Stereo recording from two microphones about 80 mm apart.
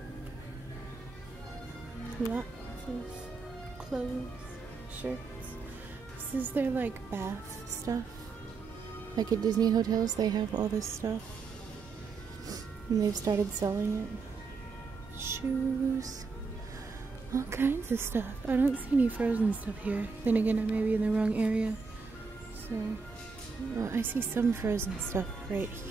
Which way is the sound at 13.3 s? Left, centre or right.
Right.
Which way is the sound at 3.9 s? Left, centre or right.
Centre.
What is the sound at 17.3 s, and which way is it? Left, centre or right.
A woman's voice, right.